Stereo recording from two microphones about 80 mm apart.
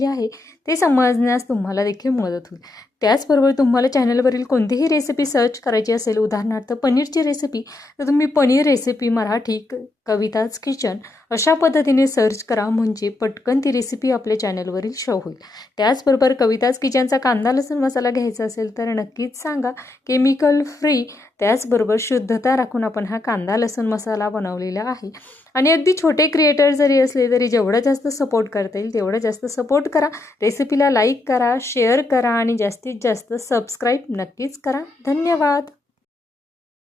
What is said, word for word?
जे आहे ते समजण्यास तुम्हाला देखील मदत होईल। त्याचबरोबर तुम्हाला चॅनलवरील कोणतीही रेसिपी सर्च करायची असेल, उदाहरणार्थ पनीरची रेसिपी, तर तुम्ही पनीर रेसिपी मराठी कविताज किचन अशा पद्धतीने सर्च करा, म्हणजे पटकन ती रेसिपी आपल्या चॅनलवरील शो होईल। त्याचबरोबर कविताज किचनचा कांदा लसूण मसाला घ्यायचा असेल तर नक्कीच सांगा, केमिकल फ्री त्याचबरोबर शुद्धता राखून आपण हा कांदा लसूण मसाला बनवलेला आहे। आणि अगदी छोटे क्रिएटर जरी असले तरी जेवढा जास्त सपोर्ट करता येईल तेवढा जास्त सपोर्ट करा, रेसिपीला लाईक करा, शेअर करा आणि जास्तीत जास्त सबस्क्राईब नक्कीच करा। धन्यवाद।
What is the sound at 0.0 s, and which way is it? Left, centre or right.
Speech, left.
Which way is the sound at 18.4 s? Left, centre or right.
Left.